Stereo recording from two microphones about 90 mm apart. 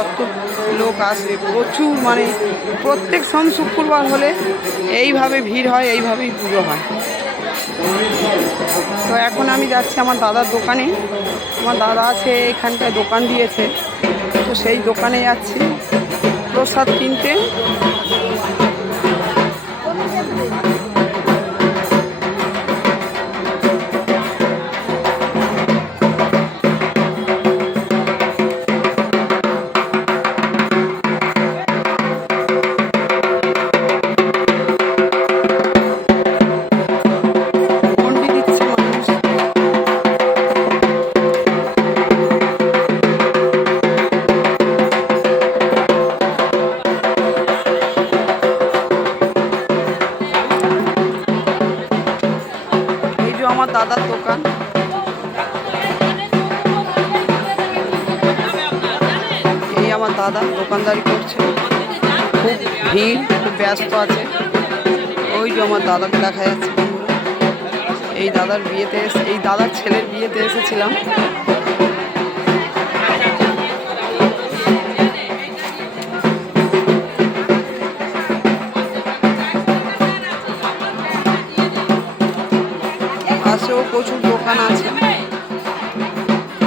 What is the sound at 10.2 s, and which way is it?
Speech, 10° right (ahead or behind).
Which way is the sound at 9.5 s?
30° right (ahead or behind).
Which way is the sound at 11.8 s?
25° right (ahead or behind).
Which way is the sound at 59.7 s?
Centre (ahead or behind).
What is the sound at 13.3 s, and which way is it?
Speech, 30° right (ahead or behind).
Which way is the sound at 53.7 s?
Centre (ahead or behind).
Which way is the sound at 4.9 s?
5° right (ahead or behind).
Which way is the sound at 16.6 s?
15° right (ahead or behind).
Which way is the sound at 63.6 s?
Centre (ahead or behind).